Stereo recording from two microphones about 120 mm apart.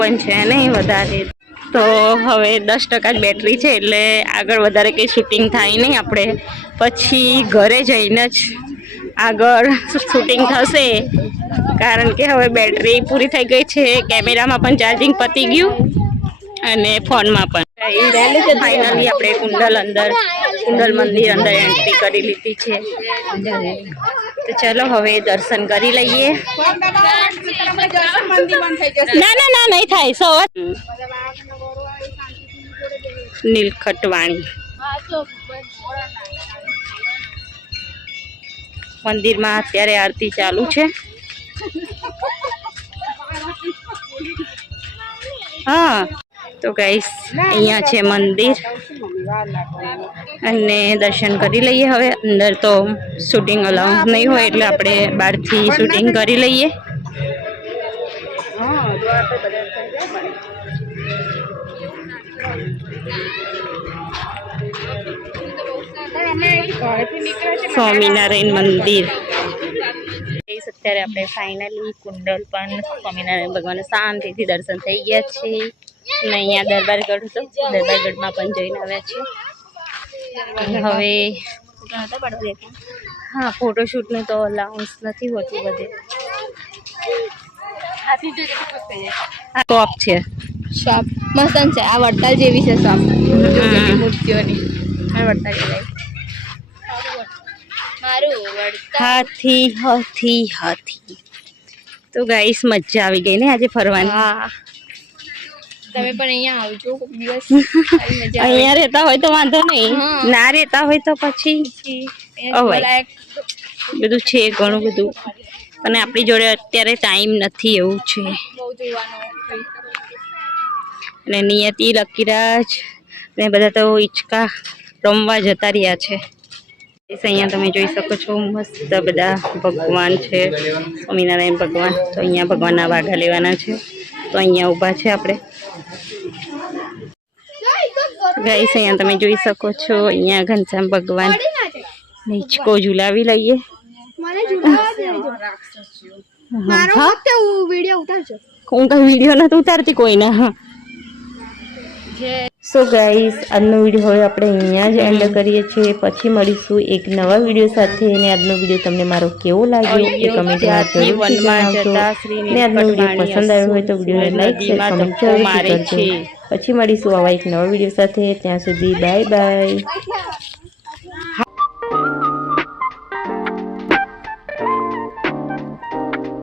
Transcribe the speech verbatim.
પણ છે નહીં વધારે, તો હવે દસ ટકા જ બેટરી છે એટલે આગળ વધારે કંઈ શૂટિંગ થાય નહીં. આપણે પછી ઘરે જઈને જ આગળ શૂટિંગ થશે, કારણ કે હવે બેટરી પૂરી થઈ ગઈ છે. કેમેરામાં પણ ચાર્જિંગ પતી ગયું અને ફોનમાં પણ. ફાઇનલી આપણે કુંડલ અંદર કુંડલ મંદિર અંદર એન્ટ્રી કરી લીધી છે. તો ચલો હવે દર્શન કરી લઈએ. ના ના ના નહીં થાય. સો નીલકંઠ વાણી મંદિરમાં અત્યારે આરતી ચાલુ છે. હા તો ગાઈસ અહીંયા છે મંદિર અને દર્શન કરી લઈએ. હવે અંદર તો શૂટિંગ અલાઉન્સ નહીં હોય એટલે આપણે બહારથી શૂટિંગ કરી લઈએ. સ્વામિનારાયણ મંદિર અત્યારે આપણે ફાઇનલી કુંડલ પણ સ્વામિનારાયણ ભગવાન શાંતિથી દર્શન થઈ ગયા છે. અને અહીંયા દરબારગઢ હતો, દરબારગઢમાં પણ જઈને આવ્યા છે. હવે હા ફોટોશૂટનું તો અલાઉન્સ નથી હોતું બધે. શોપ છે, શોપ મસ્ત છે. આ વડતાલ જેવી છે શોપ મૂર્તિઓની. વડતાલ જેવી હાથી હાથી હાથી. તો ગાઈસ મજા આવી ગઈ ને આજે ફરવાની. તમે પણ અહીંયા આવજો કોઈક દિવસ. અહીંયા રહેતા હોય તો વાંધો નહીં, ના રહેતા હોય તો પછી બધું છે ઘણું બધું, અને આપણી જોડે અત્યારે ટાઈમ નથી એવું છે. અને નિયતિ, લકીરાજ ને બધા તો હિંચકા રમવા જતા રહ્યા છે. અહીંયા તમે જોઈ શકો છો મસ્ત બધા ભગવાન છે, સ્વામિનારાયણ ભગવાન. તો અહીંયા ભગવાનના વાઘા લેવાના છે, તો અહીંયા ઊભા છે આપણે. ગાઈસ અહીંયા તમે જોઈ શકો છો અહીંયા ઘનશ્યામ ભગવાન હિંચકો ઝુલાવી લઈએ. હું કઈ વિડીયો નથી ઉતારતી કોઈના. સો ગાઈસ આજનો વિડીયો હવે આપણે અહીંયા જ એન્ડ કરીએ છીએ. પછી મળીશું એક નવા વિડીયો સાથે. અને આજનો વિડીયો તમને મારો કેવો લાગ્યો એ કમેન્ટમાં જરૂરથી જણાવજો. અને આજનો વિડીયો પસંદ આવ્યો હોય તો વિડીયોને લાઈક શેર કમેન્ટ જરૂરથી કરજો. પછી મળીશું આવા એક નવા વિડીયો સાથે. ત્યાં સુધી બાય બાય.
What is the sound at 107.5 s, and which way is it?
Speech, 15° right (ahead or behind).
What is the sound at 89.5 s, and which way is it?
Speech, 10° right (ahead or behind).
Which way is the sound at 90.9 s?
90° right.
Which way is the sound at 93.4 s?
10° right (ahead or behind).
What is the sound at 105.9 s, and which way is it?
A woman's voice, 80° right.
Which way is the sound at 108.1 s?
30° right (ahead or behind).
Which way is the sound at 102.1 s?
10° right (ahead or behind).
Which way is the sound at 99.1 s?
15° left (ahead or behind).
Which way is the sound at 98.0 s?
90° right.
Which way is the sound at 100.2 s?
5° right (ahead or behind).